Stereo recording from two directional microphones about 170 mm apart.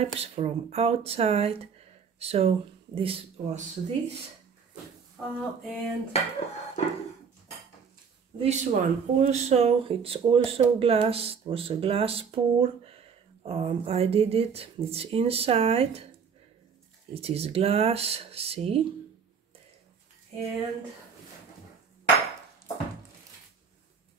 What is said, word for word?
pipes from outside. So this was this, uh, and this one also, it's also glass. It was a glass pour. Um, I did it. It's inside. It is glass. See, and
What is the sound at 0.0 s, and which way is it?
Speech, 35° right (ahead or behind).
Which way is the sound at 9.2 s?
40° right (ahead or behind).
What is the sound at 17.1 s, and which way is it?
Speech, 35° right (ahead or behind).